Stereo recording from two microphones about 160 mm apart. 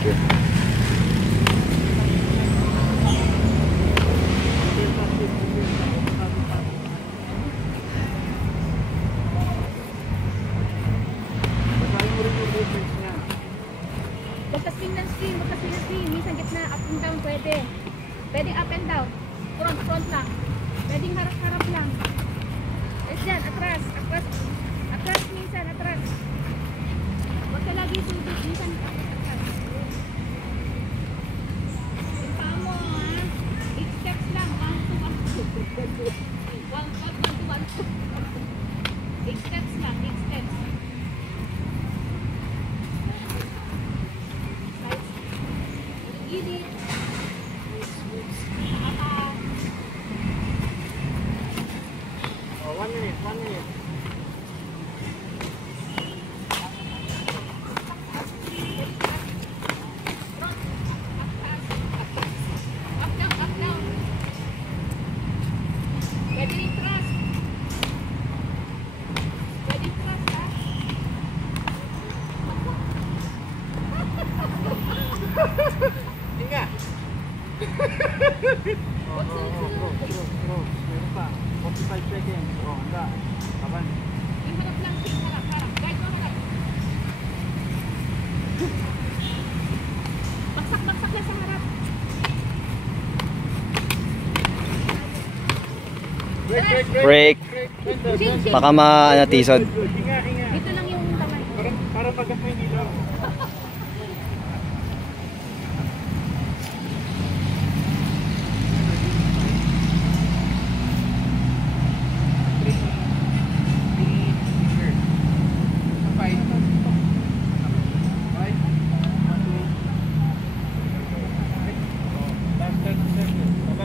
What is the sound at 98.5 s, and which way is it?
Speech, centre (ahead or behind).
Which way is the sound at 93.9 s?
5° right (ahead or behind).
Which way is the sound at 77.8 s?
Centre (ahead or behind).